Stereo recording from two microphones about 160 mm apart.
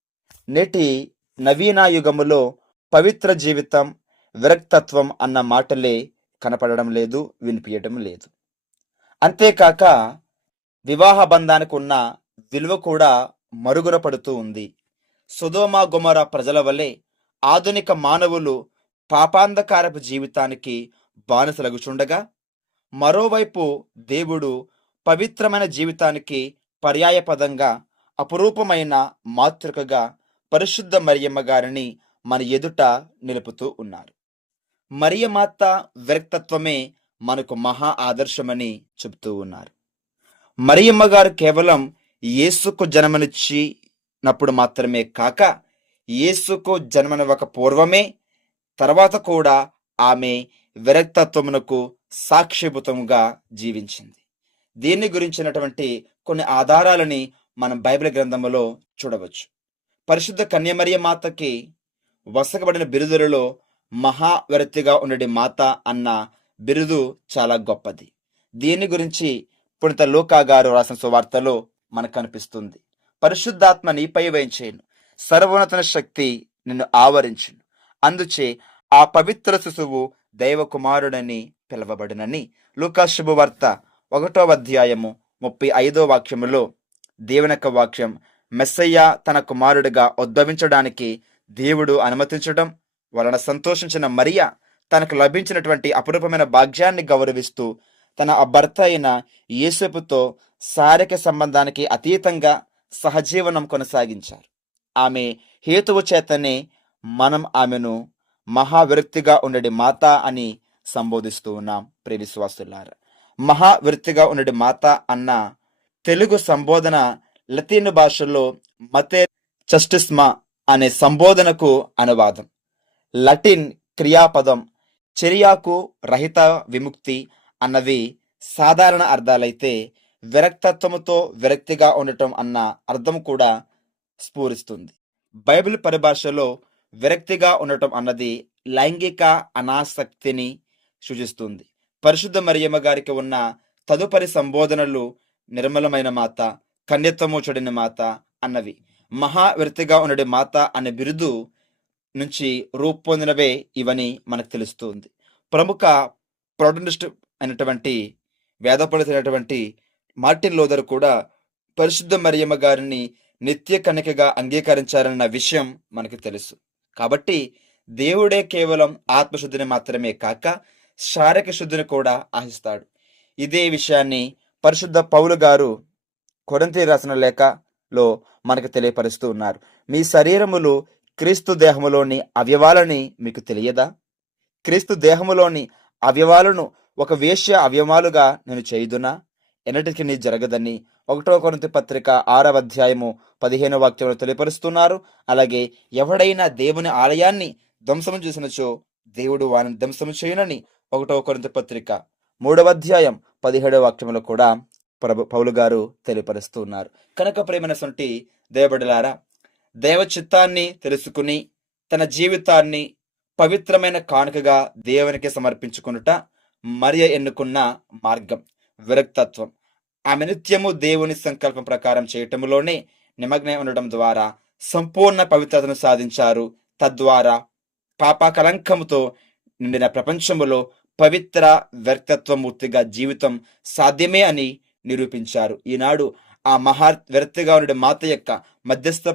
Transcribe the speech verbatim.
నేటి నవీన యుగములో పవిత్ర జీవితం, విరక్తత్వం అన్న మాటలే కనపడడం లేదు, వినిపించడం లేదు. అంతేకాక వివాహ బంధానికి ఉన్న విలువ కూడా మరుగున పడుతూ ఉంది. సొదొమ గొమొర ప్రజల వలె ఆధునిక మానవులు పాపాంధకారపు జీవితానికి బానిసలగుచుండగా, మరోవైపు దేవుడు పవిత్రమైన జీవితానికి పర్యాయ పదంగా అపురూపమైన మాతృకగా పరిశుద్ధ మరియమ్మ గారిని మన ఎదుట నిలుపుతూ ఉన్నారు. మరియమాత విరక్తత్వమే మనకు మహా ఆదర్శమని చెబుతూ ఉన్నారు. మరియమ్మ గారు కేవలం యేసుకు జన్మనిచ్చినప్పుడు మాత్రమే కాక, యేసుకు జన్మనివ్వక పూర్వమే, తర్వాత కూడా ఆమె విరక్తత్వమునకు సాక్షిభూతముగా జీవించింది. దీన్ని గురించినటువంటి కొన్ని ఆధారాలని మనం బైబిల్ గ్రంథములో చూడవచ్చు. పరిశుద్ధ కన్యమరియ మాతకి వసకబడిన బిరుదులలో మహావిరక్తిగా ఉండడి మాత అన్న బిరుదు చాలా గొప్పది. దీని గురించి పునీత లూకా గారు రాసిన సువార్తలో మనకు కనిపిస్తుంది. పరిశుద్ధాత్మ నీపై వేయించేను, సర్వోన్నత శక్తి నిన్ను ఆవరించును, అందుచే ఆ పవిత్ర శిశువు దైవ కుమారుడని పిలవబడునని లూకా శుభవార్త ఒకటో అధ్యాయము ముప్పై ఐదో వాక్యములో దేవుని యొక్క వాక్యం మెస్సయ్య తన కుమారుడిగా ఉద్భవించడానికి దేవుడు అనుమతించడం వలన సంతోషించిన మరియ తనకు లభించినటువంటి అపురూపమైన భాగ్యాన్ని గౌరవిస్తూ తన భర్త అయిన యేసేపుతో శారీరక సంబంధానికి అతీతంగా సహజీవనం కొనసాగించారు. ఆమె హేతువు చేతనే మనం ఆమెను మహావిరక్తిగా ఉండడి మాత అని సంబోధిస్తూ ఉన్నాం. ప్రియ విశ్వాసులారా, మహావిరక్తిగా ఉండడి మాత అన్న తెలుగు సంబోధన లతీన్ భాషలో మతే చెస్టిస్మా అనే సంబోధనకు అనువాదం. లటిన్ క్రియాపదం చర్యకు రహిత విముక్తి అన్నవి సాధారణ అర్థాలైతే, విరక్తత్వముతో విరక్తిగా ఉండటం అన్న అర్థం కూడా స్ఫురిస్తుంది. బైబిల్ పరిభాషలో విరక్తిగా ఉండటం అన్నది లైంగిక అనాసక్తిని సూచిస్తుంది. పరిశుద్ధ మరియమ్మ గారికి ఉన్న తదుపరి సంబోధనలు నిర్మలమైన మాత, కన్యత్వము చూడిన మాత అన్నవి. మహావిరక్తిగా ఉండడి మాత అనే బిరుదు నుంచి రూపొందినవే ఇవని మనకు తెలుస్తుంది. ప్రముఖ ప్రొటెస్టెంట్ అయినటువంటి వేదపండితుడైనటువంటి మార్టిన్ లూథర్ కూడా పరిశుద్ధ మరియమ్మ గారిని నిత్య కన్యకగా అంగీకరించారన్న విషయం మనకు తెలుసు. కాబట్టి దేవుడే కేవలం ఆత్మశుద్ధిని మాత్రమే కాక శారీరక శుద్ధిని కూడా ఆశిస్తాడు. ఇదే విషయాన్ని పరిశుద్ధ పౌలు గారు కొరింథీ రాసిన లేఖలో మనకు తెలియపరుస్తూ ఉన్నారు. మీ శరీరములు క్రీస్తు దేహములోని అవయవాలని మీకు తెలియదా? క్రీస్తు దేహములోని అవయవాలను ఒక వేశ్య అవయవాలుగా నేను చేయుదునా? ఎన్నటికి నీ జరగదని ఒకటో కొరింథీ పత్రిక ఆరవ అధ్యాయము పదిహేను వాక్యంలో తెలియపరుస్తున్నారు. అలాగే ఎవడైనా దేవుని ఆలయాన్ని ధ్వంసము చేసినచో దేవుడు వారిని ధ్వంసము చేయునని ఒకటో కొరింథీ పత్రిక మూడవ అధ్యాయం పదిహేడవ వాక్యంలో కూడా ప్రభు పౌలు గారు తెలియపరుస్తూ ఉన్నారు. కనుక ప్రేమైనటువంటి దేవుడిలారా, దైవ చిత్తాన్ని తెలుసుకుని తన జీవితాన్ని పవిత్రమైన కానుకగా దేవునికి సమర్పించుకునుట మరియ ఎన్నుకున్న మార్గం విరక్తత్వం. ఆమె నిత్యము దేవుని సంకల్పం ప్రకారం చేయటంలోనే నిమగ్నం ఉండడం ద్వారా సంపూర్ణ పవిత్రతను సాధించారు. తద్వారా పాప కలంకముతో నిండిన ప్రపంచములో పవిత్ర విరక్తత్వమూర్తిగా జీవితం సాధ్యమే అని నిరూపించారు. ఈనాడు ఆ మహా విరక్తిగా ఉండే మాత యొక్క మధ్యస్థ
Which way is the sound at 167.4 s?
40° right (ahead or behind).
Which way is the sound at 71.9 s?
35° right (ahead or behind).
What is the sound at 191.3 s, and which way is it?
Speech, 25° right (ahead or behind).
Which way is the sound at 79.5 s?
35° right (ahead or behind).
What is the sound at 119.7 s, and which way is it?
Speech, 35° right (ahead or behind).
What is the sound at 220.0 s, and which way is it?
Speech, 50° right (ahead or behind).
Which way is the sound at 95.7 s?
45° right (ahead or behind).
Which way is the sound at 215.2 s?
45° right (ahead or behind).